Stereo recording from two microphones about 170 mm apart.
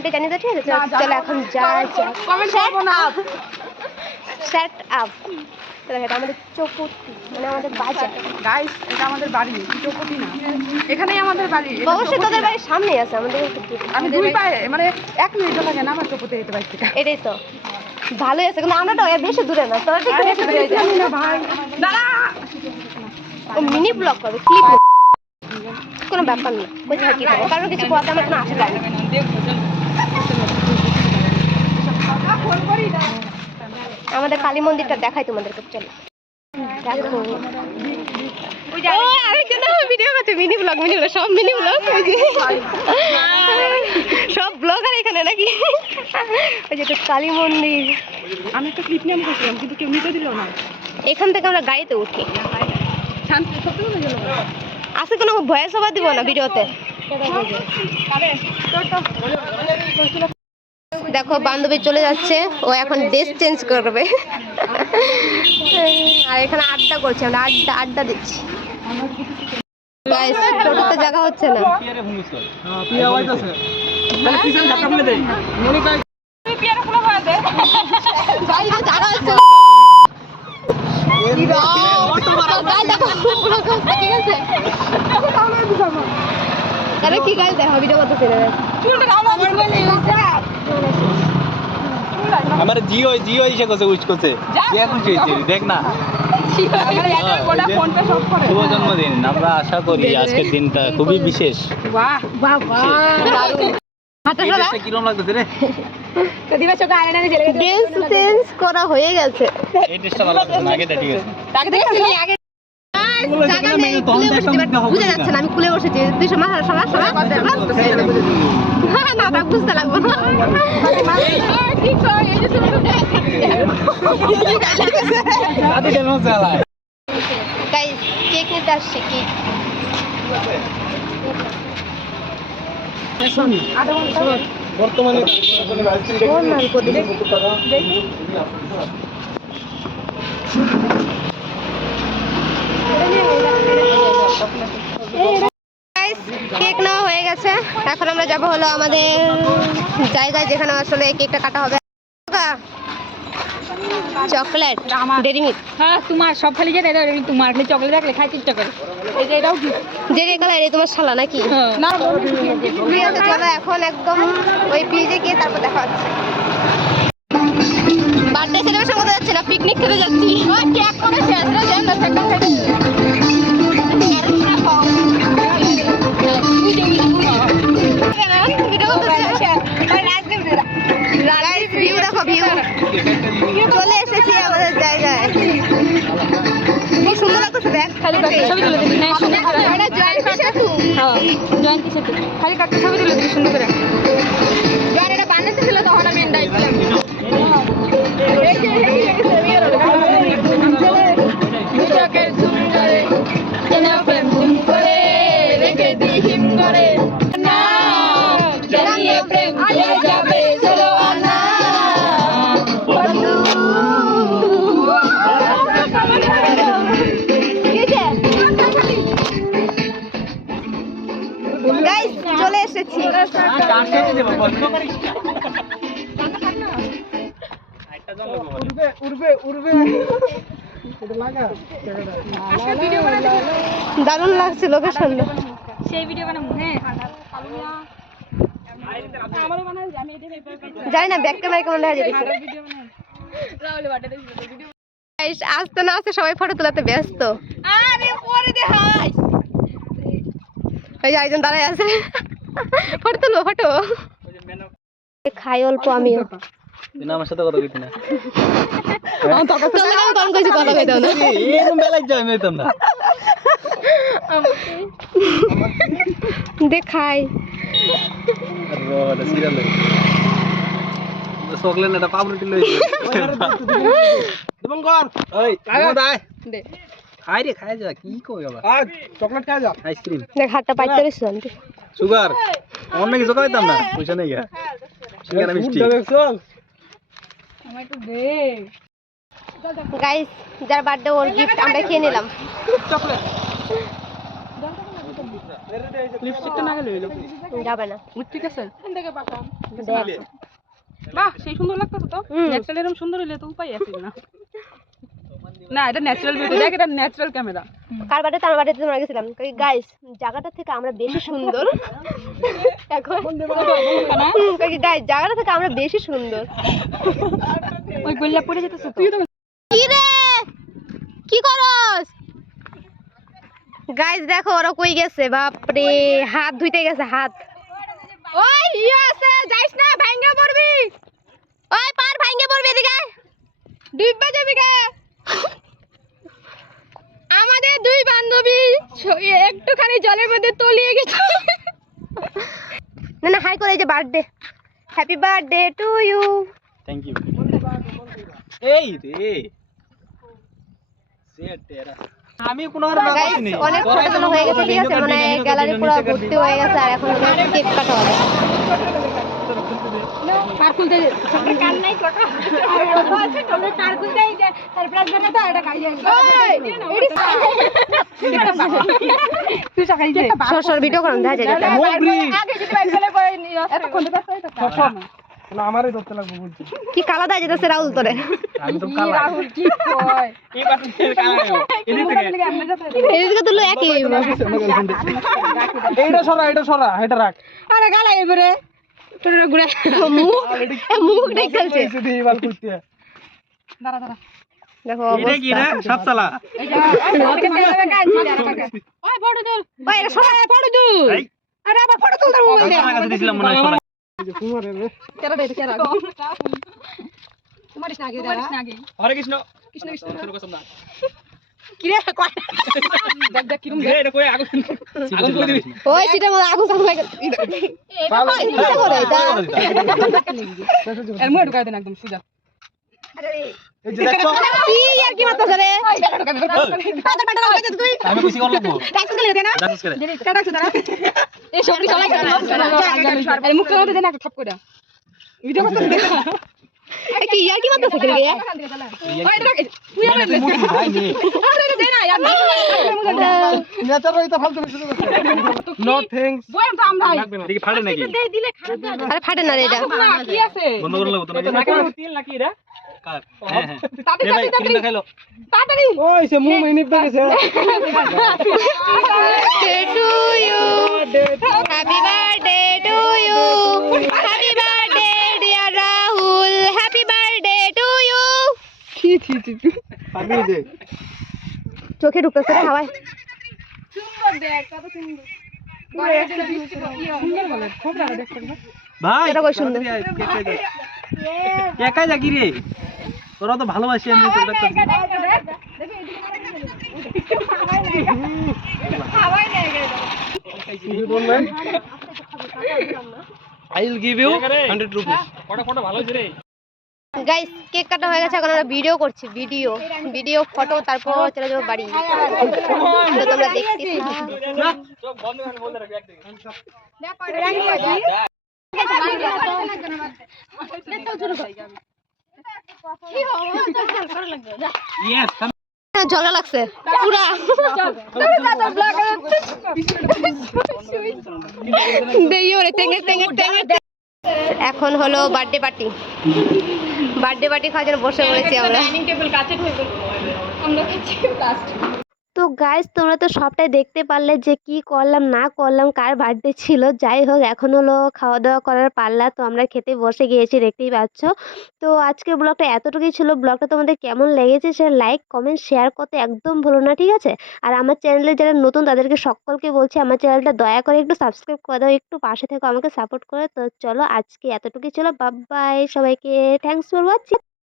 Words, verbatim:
জানি তো ঠিক আছে চলো এখন যাই সেট আপ এটা আমাদের চৌপতি মানে আমাদের বাজার গাইস এটা আমাদের বাড়ি চৌপতি না এখানেই আমাদের বাড়ি অবশ্যই তোদের বাড়ির সামনেই আছে আমাদের আমি দুই পায়ে মানে এক মিনিটও লাগে না আমার চৌপতি যেতে পারছি এটাই তো ভালোই আছে কিন্তু আমরা তো বেশি দূরে না তোরা ঠিক বেশি দূরে যাবি না ভাই দাঁড়া ও মিনি ব্লগ করবে ক্লিপ কোনো ব্যাপার না কই থাকি কারণ কিছু কথা আমার না আসে লাগে আমাদের কালী মন্দিরটা দেখাই তোমাদেরকে চলো দেখো ও আরেকজন ভিডিও করছে মিনি ব্লগ মিনি ব্লগ সব মিনি ব্লগ সব ব্লগার এখানে নাকি ওই যে কালী মন্দির আমি একটা ক্লিপ নিয়ে গেছিলাম কিন্তু কেউ নিতে দিল না এখান থেকে আমরা গাড়িতে উঠি শান্তি সত্যি বলে গেল আছে কোনো ভয়েস ওভার দিব না ভিডিওতে দেখো বান্ধবী চলে যাচ্ছে ও এখন ড্রেস চেঞ্জ করবে আর এখানে আড্ডা করছি আমরা আড্ডা আড্ডা দিচ্ছি গাইস টোটোতে জায়গা হচ্ছে না কি আওয়াজ আছে মানে পিছন ধাক্কা মেরে দেই মনি কাই তুই পিয়ারা খোলা ভাই দে ভাই জায়গা হচ্ছে কি দাও অটো মারা গাই দেখো পুরো ঠিক আছে দেখো সামনে দিছো আরে কি গাইস দেখো ভিডিও করতেছে রে চুলটা গাও না আমার বলে আমার জিও জিও এসে কইছে উচকোছে কেন কইছে দেখ না আমার এত বড় ফোনটা সব করে শুভ জন্মদিন আমরা আশা করি আজকের দিনটা খুবই বিশেষ বাহ বাহ বাহ দারুণ হাতে ধরা কি রকম লাগতেছে রে কদিবা চোখে আয়না দিয়ে চলে গেছে ড্রেস চেঞ্জ করা হয়ে গেছে এই ড্রেসটা ভালো লাগছে না আগেটা ঠিক আছে আগে দেখছিলি আগে জায়গা নেই বুঝে যাচ্ছে না আমি খুলে বসেছি দুইশো মাথা সরা সরা না না বুঝতে লাগবে না ঠিক কই এই যে আদি দেনো চালা গাইস কেক নিতে আসছে কেক শুন আধা ঘন্টা বর্তমানে কোন নাম কো দিলে দেখি কেক নেওয়া হয়ে গেছে এখন আমরা যাবো হলো আমাদের জায়গায় যেখানে আসলে কেকটা কাটা হবে চকলেট ডেরি মিল্ক হ্যাঁ তোমার সব খালি যে ডেরি মিল্ক তোমার খালি চকলেট দেখলে খাই চেষ্টা করে এই যে এটাও ডেরি কালার এই তোমার শালা নাকি না ঠিক আছে চলো এখন একদম ওই পিজে গিয়ে তারপর দেখা হচ্ছে বার্থডে সেলিব্রেশন করতে যাচ্ছি না পিকনিক খেতে যাচ্ছি ওই কেক করে শেষ রে যেন না সেকেন্ড থেকে চলে এসেছি আমাদের জায়গায় কি সুন্দর লাগছে দেখ খালি ছবি তুলে দিবি না সুন্দর করে এটা জয়ন্তী সেতু হ্যাঁ জয়ন্তী সেতু খালি কাট ছবি তুলে দিবি সুন্দর করে যার এটা বানাতে ছিল তখন আমি এন্ডাইছিলাম এই যে এই যে মেয়ের নিজেকে সুন্দরে কেন প্রেম করে রেখে দি হিম করে না জানিয়ে প্রেম হয়ে যাবে চলো আনা গাইস চলে এসেছি দারুণ লাগছে লোকেশন সেই ভিডিও বানাবো হ্যাঁ জানি না ব্যাক ক্যামেরা কেমন দেখা যাচ্ছে আসতে না আসতে সবাই ফটো তোলাতে ব্যস্ত ওই একজন দাঁড়ায় আছে ফটো তুলো ফটো খাই অল্প আমিও আমার সাথে কথা কইতে না কোন কইছি কথা কইতে না এরকম বেলায় যাই আমি হইতাম না দেখাই রোডা সিরিয়াল চকলেট এটা পাবরুটি লইছে দীপঙ্কর ওই দাই দে খাই রে খাই যা কি কই বাবা আ চকলেট খাই যা আইসক্রিম দেখ হাতটা পাইতে রে শান্তি সুগার অন্য কিছু কইতাম না পয়সা নেই গা সিঙ্গারা মিষ্টি আমার একটু দে গাইস যার বার্থডে ওর গিফট আমরা খেয়ে নিলাম চকলেট লিপস্টিকটা না গেলে হলো যাবে না ঠিক আছে এখান থেকে পাঠাম দেখ বাহ সেই সুন্দর লাগতেছে তো ন্যাচারাল এরকম সুন্দর হইলে তো উপায় আছে না না এটা ন্যাচারাল বিউটি দেখ এটা ন্যাচারাল ক্যামেরা কার বাড়িতে তার বাড়িতে আমরা গেছিলাম গাইস জায়গাটা থেকে আমরা বেশি সুন্দর এখন গাইস জায়গাটা থেকে আমরা বেশি সুন্দর ওই গোল্লা পড়ে যেতেছ তো কি রে কি করস গাইস দেখো ওরা কই গেছে বাপ রে হাত ধুইতে গেছে হাত ওই ইয়া আছে যাইস না ভাঙা পড়বি ওই পার ভাঙা পড়বি এদিকে ডুববা যাবি গা আমাদের দুই বান্ধবী একটুখানি জলের মধ্যে তলিয়ে গেছে না না হাই করে এই যে birthday happy birthday to you thank you এই রে সেট তেরা আমি পুনর লাগাইছি নি অনেক ছোট হয়ে গেছে ঠিক আছে মানে গ্যালারি পুরো ভর্তি হয়ে গেছে আর এখন কেক কাটা হবে কার খুলতে সব কান নাই কটা আর আছে তোমরা কার খুলতে এই যে সারপ্রাইজ করে তো এটা খাই যাই তুই সকালে যে সরসর ভিডিও করন দেখা যায় আগে যদি বাইক চলে পড়ে এত কোনটা পাস হয় তো সরসর না আমারই ধরতে লাগবে বলছি কি কালা দাই যেতেছে রাহুল তোরে আমি তো কালা রাহুল কি কয় এই পাশে কালা এদিকে এদিকে তো একই এইটা সরা এটা সরা এটা রাখ আরে গালা এবারে তোর গুড়া মুখ মুখ দেখালছে সিধি বাল কুত্তে দাঁড়া দাঁড়া দেখো এটা কি রে সব চালা এই যা ওই ফটো তুল ভাই এটা সরা ফটো তুল আরে আবার ফটো তুল তার মোবাইল দে কাছে দিছিলাম মনে হয় সরা তোমারে রে কেরা দে কেরা তোমার ইস আগে দাঁড়া হরে কৃষ্ণ কৃষ্ণ কৃষ্ণ তোর কসম না কি রে কয় দেখ দেখ কিরম রে এটা কই আগুন আগুন কই দিবি ওই সিটা মধ্যে আগুন চালু লাগে এটা করে এটা এর মুখ ঢুকাই দেন একদম সুজা আরে এই যে দেখো কি यार কি মারতাছ রে পাতা পাতা লাগাইছ তুই আমি খুশি কর লাগবো টাক্স করে দে না টাক্স করে টাক্স দাঁড়া এই সবরি চলাই আরে মুখ করে দে না থাপ করে ভিডিও করতে দে এই কি यार কি মারতাছ রে ওই দেখ তুই আরে ভাই নে আরে দে না यार নেচার রইতা ফালতু শুরু করছ নো থ্যাঙ্কস বয়ম তো আমরা দেখি ফাটে নাকি দে দিলে খারাপ আরে ফাটে না রে এটা কি আছে বন্ধ করে লাগো তো নাকি তেল নাকি রে কার হ্যাঁ হ্যাঁ তাড়াতাড়ি তাড়াতাড়ি দেখাইলো তাড়াতাড়ি ওই সে মুখ মেনে পড়েছে to you happy birthday to you happy birthday dear Rahul happy birthday to you কি কি কি পানি দে চোখে ঢুকতেছে রে হাওয়ায় সুন্দর দেখ কত সুন্দর বড় সুন্দর বলে খুব ভালো দেখতে ভাই এটা কত সুন্দর একা জাগি রে তোরা তো ভালোবাসি আমি তো দেখতে হাওয়াই নেই I will give you one hundred rupees photo photo ভালো হইছে রে গাইস কেক কাটা হয়ে গেছে এখন আমরা ভিডিও করছি ভিডিও ভিডিও ফটো তারপর চলে যাব বাড়ি তো তোমরা দেখতেছি না চোখ বন্ধ করে বলতে রাখ একদিন দেখ কয়টা রাখি ঝগড়া লাগছে পুরা এখন হলো বার্থডে পার্টি বার্থডে পার্টি খাওয়ার জন্য বসে পড়েছি আমরা তো গাইস তোমরা তো সবটাই দেখতে পারলে যে কি করলাম না করলাম কার বার্থডে ছিল যাই হোক এখন হলো খাওয়া দাওয়া করার পাল্লা তো আমরা খেতে বসে গিয়েছি দেখতেই পাচ্ছ তো আজকের ব্লগটা এতটুকুই ছিল ব্লগটা তোমাদের কেমন লেগেছে সেটা লাইক কমেন্ট শেয়ার করতে একদম ভুলো না ঠিক আছে আর আমার চ্যানেলে যারা নতুন তাদেরকে সকলকে বলছি আমার চ্যানেলটা দয়া করে একটু সাবস্ক্রাইব করে দাও একটু পাশে থেকে আমাকে সাপোর্ট করে তো চলো আজকে এতটুকুই ছিল বাই বাই সবাইকে থ্যাঙ্কস ফর ওয়াচিং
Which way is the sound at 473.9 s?
60° right (ahead or behind).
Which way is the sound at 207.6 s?
55° right (ahead or behind).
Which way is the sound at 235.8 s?
90° left.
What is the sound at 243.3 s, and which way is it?
A man's voice, 65° right (ahead or behind).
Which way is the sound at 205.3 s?
70° right (ahead or behind).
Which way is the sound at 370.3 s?
25° left (ahead or behind).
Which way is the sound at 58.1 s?
40° right (ahead or behind).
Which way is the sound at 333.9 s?
55° right (ahead or behind).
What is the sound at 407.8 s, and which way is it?
Speech, 10° left (ahead or behind).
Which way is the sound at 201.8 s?
80° right.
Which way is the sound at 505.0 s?
35° right (ahead or behind).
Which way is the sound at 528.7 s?
40° right (ahead or behind).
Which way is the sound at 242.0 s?
60° right (ahead or behind).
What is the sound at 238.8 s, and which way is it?
Speech, 65° right (ahead or behind).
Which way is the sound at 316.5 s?
30° left (ahead or behind).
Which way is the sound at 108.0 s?
15° left (ahead or behind).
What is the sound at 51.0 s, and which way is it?
Speech, 20° right (ahead or behind).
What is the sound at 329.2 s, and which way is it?
A child's voice, 60° right (ahead or behind).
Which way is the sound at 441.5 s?
55° right (ahead or behind).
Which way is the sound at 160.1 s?
55° right (ahead or behind).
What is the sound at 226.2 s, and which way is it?
Music, 50° right (ahead or behind).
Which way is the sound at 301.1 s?
5° left (ahead or behind).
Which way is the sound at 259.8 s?
50° right (ahead or behind).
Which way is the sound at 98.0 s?
30° right (ahead or behind).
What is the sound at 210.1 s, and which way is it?
Child singing, 65° right (ahead or behind).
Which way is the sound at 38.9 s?
10° right (ahead or behind).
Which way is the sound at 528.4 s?
25° right (ahead or behind).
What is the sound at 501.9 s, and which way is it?
Speech, 20° right (ahead or behind).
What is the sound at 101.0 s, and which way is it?
Speech, 25° left (ahead or behind).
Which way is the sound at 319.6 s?
20° right (ahead or behind).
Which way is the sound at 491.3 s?
25° left (ahead or behind).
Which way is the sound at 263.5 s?
80° left.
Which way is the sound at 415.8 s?
35° right (ahead or behind).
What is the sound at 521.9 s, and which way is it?
A woman's voice, 65° right (ahead or behind).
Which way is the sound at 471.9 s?
15° left (ahead or behind).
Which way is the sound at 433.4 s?
60° right (ahead or behind).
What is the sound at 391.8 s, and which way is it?
Speech, 50° left (ahead or behind).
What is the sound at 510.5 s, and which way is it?
Speech, 20° right (ahead or behind).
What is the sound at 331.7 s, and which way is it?
A child's voice, 5° right (ahead or behind).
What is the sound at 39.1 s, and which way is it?
A child's voice, 25° right (ahead or behind).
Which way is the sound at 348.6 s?
35° left (ahead or behind).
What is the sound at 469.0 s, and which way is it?
Speech, 55° right (ahead or behind).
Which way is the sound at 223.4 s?
85° left.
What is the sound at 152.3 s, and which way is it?
Babbling, 15° right (ahead or behind).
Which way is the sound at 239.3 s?
40° right (ahead or behind).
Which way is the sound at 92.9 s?
35° left (ahead or behind).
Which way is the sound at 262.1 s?
30° right (ahead or behind).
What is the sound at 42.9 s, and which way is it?
A child's voice, 30° right (ahead or behind).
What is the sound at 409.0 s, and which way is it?
A man's voice, 65° left (ahead or behind).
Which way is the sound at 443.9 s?
20° left (ahead or behind).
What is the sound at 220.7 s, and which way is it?
Music, 50° right (ahead or behind).